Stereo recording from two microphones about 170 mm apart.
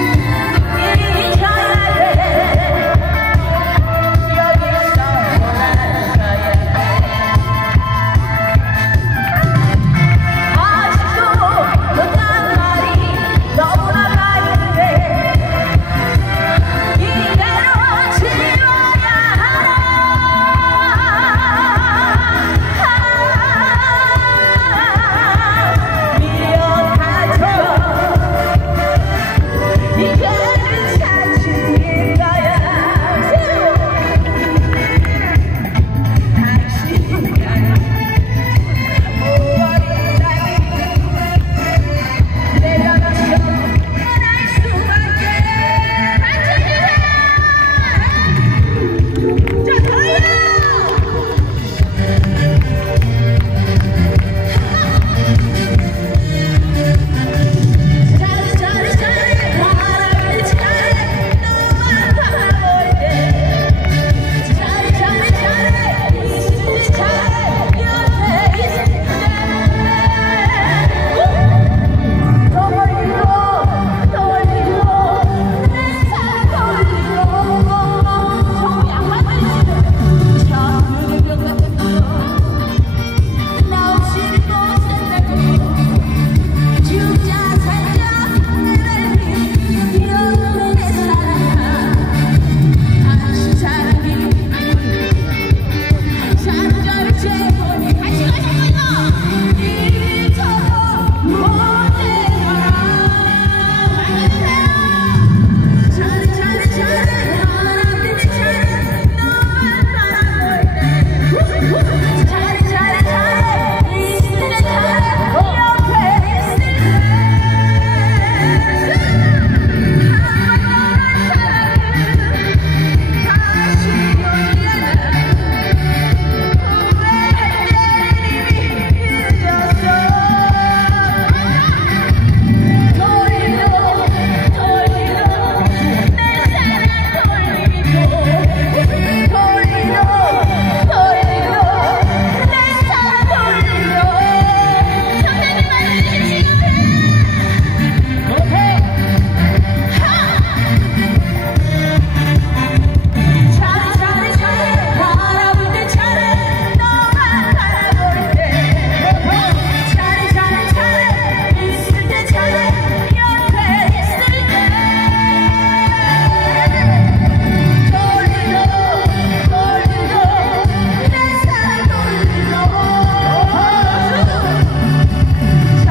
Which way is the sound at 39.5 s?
65° right (ahead or behind).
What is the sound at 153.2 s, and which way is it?
Music, 35° left (ahead or behind).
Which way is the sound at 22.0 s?
15° right (ahead or behind).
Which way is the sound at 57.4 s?
55° right (ahead or behind).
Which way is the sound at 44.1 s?
65° right (ahead or behind).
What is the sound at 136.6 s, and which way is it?
Music, 70° left (ahead or behind).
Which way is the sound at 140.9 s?
30° left (ahead or behind).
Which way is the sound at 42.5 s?
65° right (ahead or behind).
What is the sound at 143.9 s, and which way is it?
Music, 60° left (ahead or behind).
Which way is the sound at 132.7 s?
50° left (ahead or behind).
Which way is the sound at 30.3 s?
35° right (ahead or behind).